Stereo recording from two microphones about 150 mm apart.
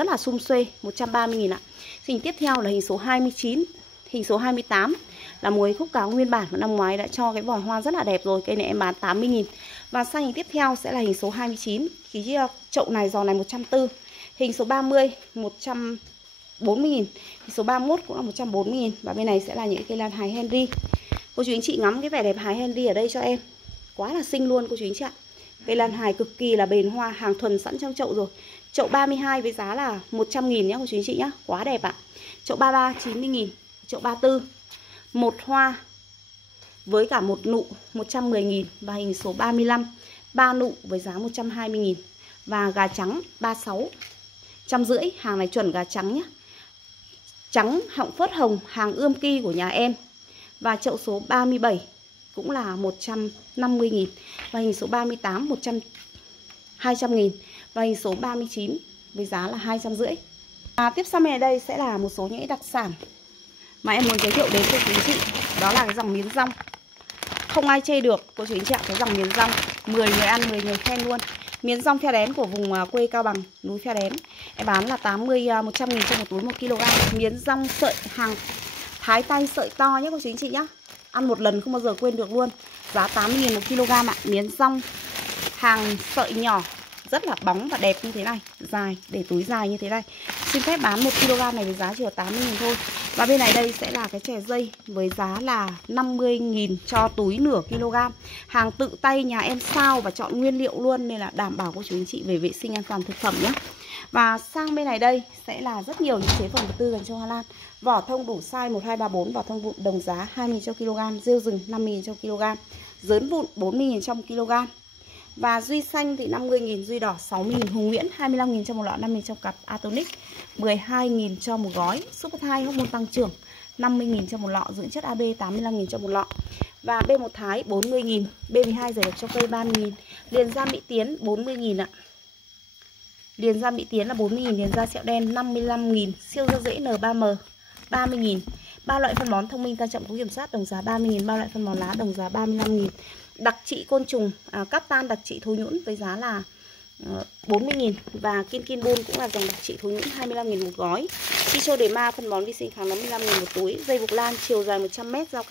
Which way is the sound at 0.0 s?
5° right (ahead or behind).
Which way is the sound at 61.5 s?
20° left (ahead or behind).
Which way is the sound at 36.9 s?
15° right (ahead or behind).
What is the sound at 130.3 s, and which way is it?
Speech, 5° right (ahead or behind).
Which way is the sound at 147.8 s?
5° right (ahead or behind).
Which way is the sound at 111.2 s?
15° right (ahead or behind).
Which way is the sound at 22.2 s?
10° right (ahead or behind).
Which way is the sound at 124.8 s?
20° right (ahead or behind).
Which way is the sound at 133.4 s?
10° right (ahead or behind).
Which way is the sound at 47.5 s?
5° right (ahead or behind).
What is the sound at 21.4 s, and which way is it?
A woman's voice, centre (ahead or behind).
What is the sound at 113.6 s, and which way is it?
A woman's voice, centre (ahead or behind).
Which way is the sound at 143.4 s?
10° right (ahead or behind).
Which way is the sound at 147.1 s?
10° right (ahead or behind).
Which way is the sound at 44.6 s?
10° right (ahead or behind).